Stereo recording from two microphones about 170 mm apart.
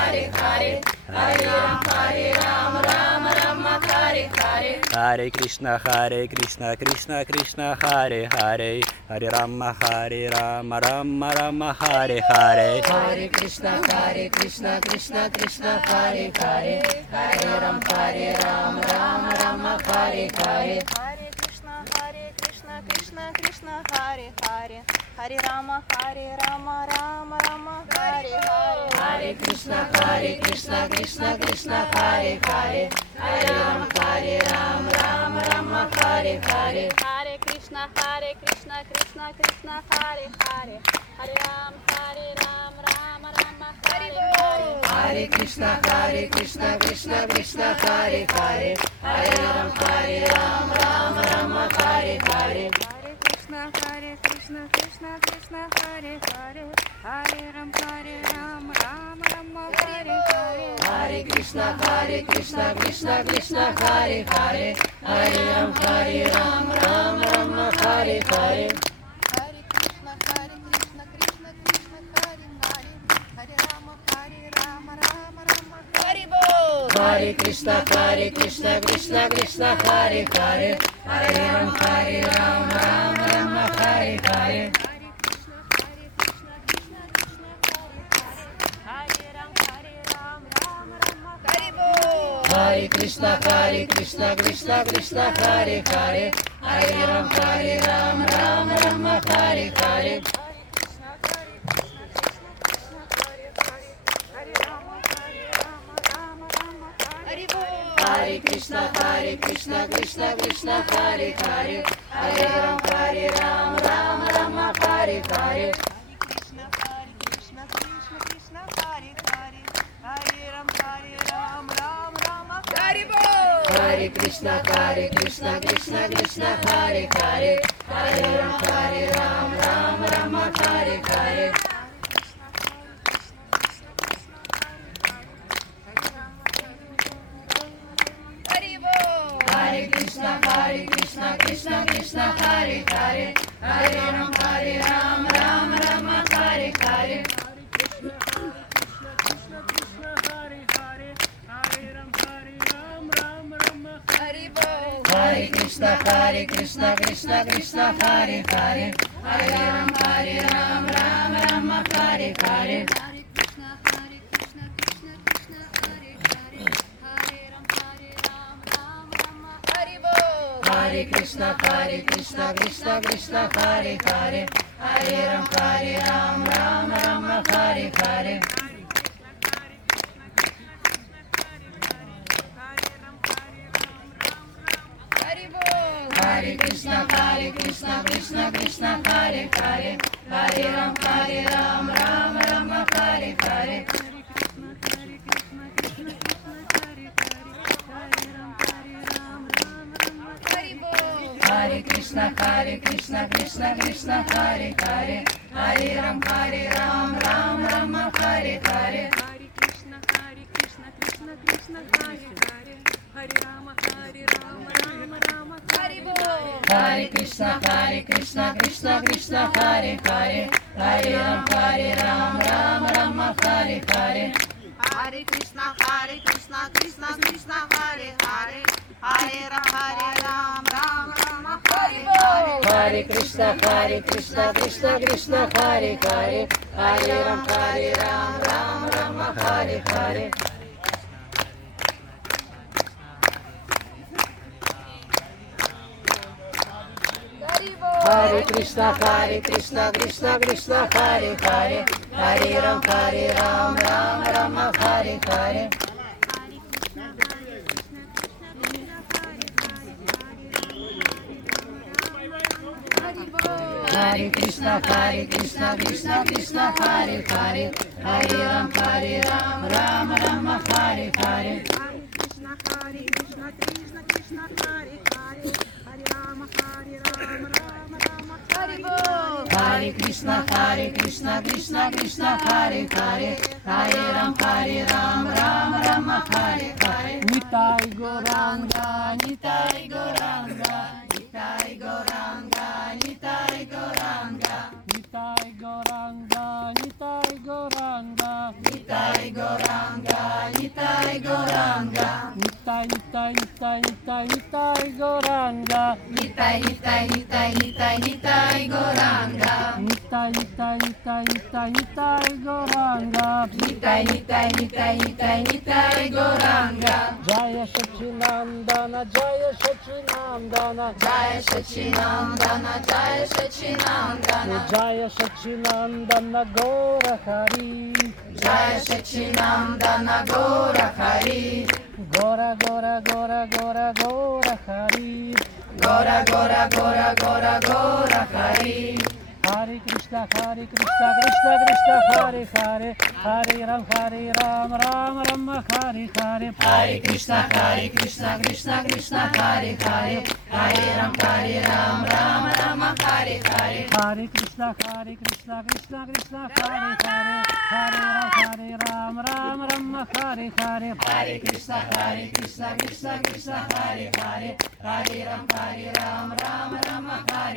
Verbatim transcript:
Hare Hare, Hare Ram, Hare Ram, Ram Ram, Hare Hare. Hare Krishna, Hare Krishna, Krishna Krishna, Hare Hare. Hare Rama, Hare Rama, Rama Rama, Hare Hare. Hare Krishna, Hare Krishna, Krishna Krishna, Hare Hare. Hare Ram, Hare Ram, Rama Rama, Hare Hare. Hare Krishna, Hare Krishna, Krishna Krishna, Hare Hare. Hare Rama, Hare Rama, Rama Rama, Hare Hare. Hare Krishna, Hare Krishna, Krishna Krishna, Hare Hare. Hare Rama, Hare Rama, Rama Rama, Hare Hare. Hare Krishna, Hare Krishna, Krishna Krishna, Hare Hare. Hare Rama, Hare Rama, Rama Rama, Hare Hare. Hare Krishna, Hare Krishna, Krishna Krishna, Hare Hare. Hare Rama, Hare Rama, Rama Rama, Hare Hare. Hare Krishna, Hare Krishna, Krishna Krishna, Hare Hare. Hare Rama, Hare Rama, Rama Rama, Hare Hare. Hare Krishna, Hare Krishna, Krishna Krishna, Hare Hare. Hare Rama, Hare Rama, Rama Rama, Hare Hare. Hare Krishna, Hare Krishna, Krishna Krishna, Hare Hare. Hare Rama, Hare Rama, Rama Rama, Hare Bol. Hare Krishna, Hare Krishna, Krishna Krishna, Hare Hare. Hare Rama, Hare Rama, Rama Rama, Hare Hare. Hare Krishna, Hare Krishna, Krishna Krishna, Hare Hare. Hare Ram, Hare Ram, Ram Ram, Hare Hare. Hare Krishna, Hare Krishna, Krishna Krishna, Hare Hare. Hare Ram, Hare Ram, Ram Ram, Hare Hare. Hare Krishna, Hare Krishna, Krishna Krishna, Hare Hare. Hare Ram, Hare Ram, Ram Ram, Hare Hare. Hare Krishna, Hare Krishna, Krishna Krishna, Hare Hare. Hare Ram, Hare Ram, Ram Ram, Hare Hare. Hare Krishna, Hare Krishna, Krishna Krishna, Hare Hare. Hare Ram, Hare Ram, Ram Ram, Hare Hare. Hare Krishna, Hare Krishna, Krishna Krishna, Hare Hare. Hare Ram, Hare Ram, Ram Ram, Hare Bol. Hare Krishna, Hare Krishna, Krishna Krishna, Hare Hare. Hare Ram, Hare Ram, Ram Ram, Hare Hare. Hare Krishna, Hare Krishna, Krishna Krishna, Hare Hare. Hare Ram, Hare Ram, Ram Ram, Hare Hare. Hare Krishna, Hare Krishna, Krishna Krishna, Hare Hare, Hare Ram, Hare Ram, Ram Ram, Hare Hare. Hare Krishna, Hare Krishna, Krishna Krishna, Hare Hare, Hare Rama, Hare Rama, Rama Rama, Hare Hare. Hare Krishna, Hare Krishna, Krishna Krishna, Hare Hare, Hare Ram, Hare Ram, Rama Rama, Hare Hare. Hare Krishna, Hare Krishna, Krishna Krishna, Hare Hare, Hare Ram, Hare Ram, Ram Ram, Hare Hare. Hare Krishna, Hare Krishna, Krishna Krishna, Hare Hare, Hare Ram, Hare Ram, Ram Ram, Hare Hare. Hare Krishna, Hare Krishna, Krishna Krishna, Hare Hare, Hare Ram, Hare Ram, Ram Ram, Hare Hare. Hare Krishna, Hare Krishna, Krishna Krishna, Hare Hare, Hare Ram, Hare Ram, Ram Ram, Hare Hare. Hare Krishna, Krishna Krishna, Hare Hare, Hare Ram, Hare Ram, Ram Ram, Hare Hare. Hare Krishna, Hare Krishna, Krishna Krishna, Hare Hare, Hare Ram, Hare Ram, Ram Ram, Hare Hare. Nitai Gauranga, Nitai Gauranga, Nitai Gauranga, Nitai Gauranga, Nitai Gauranga, Nitai Gauranga, Nitai Gauranga, Nitai Gauranga, Nitai Nitai Nitai Nitai Nitai Gauranga, Nitai Nitai Nitai Nitai Nitai Gauranga, Nitai Nitai Nitai Nitai Nitai Gauranga, Nitai Nitai Nitai Nitai Nitai Gauranga. Jaya Sachinandana, Jaya Sachinandana, Jaya Sachinandana, Jaya Sachinandana, Jaya Sachinandana, Gaura Hari, Jaya Sachinandana, Gaura Hari, Gora Gora Gora Gora Gora Hari, Gora Gora Gora Gora Gora Hari. Hare Krishna, Hare Krishna, Krishna Krishna, Hare Hare, Hare Ram, Hare Ram, Ram Ram, Hare Hare. Hare Krishna, Hare Krishna, Krishna Krishna, Hare Hare, Hare Ram, Hare Ram, Ram Ram, Hare Hare. Hare Krishna, Hare Krishna, Krishna Krishna, Hare Hare, Hare Ram, Hare Ram, Ram Ram, Hare Hare. Hare Krishna, Hare Krishna, Krishna Krishna, Hare Hare, Hare Ram, Hare Ram, Ram Ram, Hare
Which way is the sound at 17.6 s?
60° right (ahead or behind).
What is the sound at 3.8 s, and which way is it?
Choir, 70° left (ahead or behind).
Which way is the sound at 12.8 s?
55° right (ahead or behind).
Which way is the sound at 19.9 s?
30° right (ahead or behind).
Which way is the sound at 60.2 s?
60° right (ahead or behind).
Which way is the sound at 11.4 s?
10° right (ahead or behind).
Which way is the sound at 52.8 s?
45° right (ahead or behind).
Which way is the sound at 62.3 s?
65° right (ahead or behind).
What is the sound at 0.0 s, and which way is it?
Choir, 80° left.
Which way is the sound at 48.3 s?
50° right (ahead or behind).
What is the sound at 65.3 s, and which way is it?
Choir, 50° right (ahead or behind).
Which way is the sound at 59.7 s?
50° right (ahead or behind).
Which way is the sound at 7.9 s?
5° right (ahead or behind).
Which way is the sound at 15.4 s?
60° right (ahead or behind).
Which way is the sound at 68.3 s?
45° right (ahead or behind).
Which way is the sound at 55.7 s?
25° right (ahead or behind).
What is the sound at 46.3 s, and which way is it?
Speech, 55° right (ahead or behind).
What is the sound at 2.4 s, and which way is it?
Choir, 30° right (ahead or behind).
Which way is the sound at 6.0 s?
10° right (ahead or behind).